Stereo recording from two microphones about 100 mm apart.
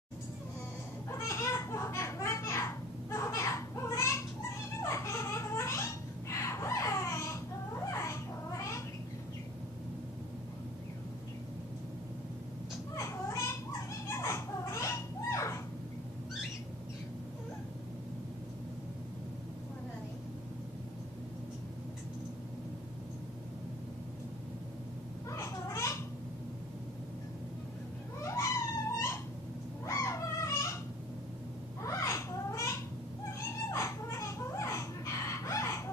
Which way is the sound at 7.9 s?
30° left (ahead or behind).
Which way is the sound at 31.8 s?
30° left (ahead or behind).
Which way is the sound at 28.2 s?
30° left (ahead or behind).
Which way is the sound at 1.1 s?
35° left (ahead or behind).